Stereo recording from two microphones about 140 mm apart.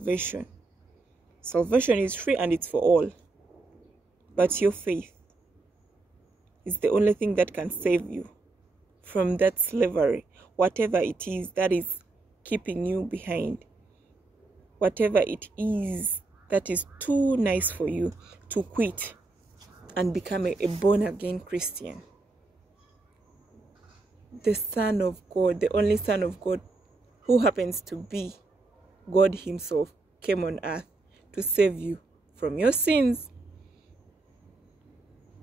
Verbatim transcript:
salvation. Salvation is free and it's for all. But your faith is the only thing that can save you from that slavery, whatever it is that is keeping you behind, whatever it is that is too nice for you to quit and become a, a born-again Christian. The Son of God, the only Son of God, who happens to be God himself, came on earth to save you from your sins.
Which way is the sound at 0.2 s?
15° right (ahead or behind).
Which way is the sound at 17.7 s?
10° right (ahead or behind).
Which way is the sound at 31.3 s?
5° right (ahead or behind).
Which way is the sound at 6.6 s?
15° right (ahead or behind).